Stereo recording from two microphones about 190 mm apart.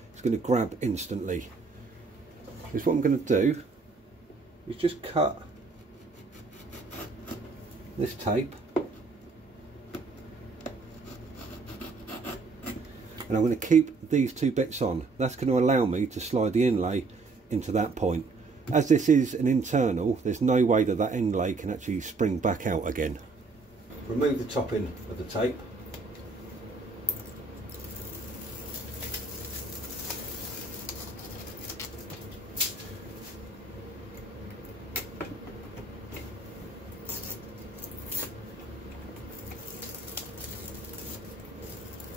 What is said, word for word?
it's going to grab instantly. Because what I'm going to do is just cut this tape, and I'm going to keep these two bits on. That's going to allow me to slide the inlay into that point. As this is an internal, there's no way that that inlay can actually spring back out again. Remove the topping of the tape.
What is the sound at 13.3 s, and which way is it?
Speech, 40° right (ahead or behind).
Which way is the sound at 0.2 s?
35° right (ahead or behind).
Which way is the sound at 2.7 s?
45° right (ahead or behind).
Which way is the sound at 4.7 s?
30° right (ahead or behind).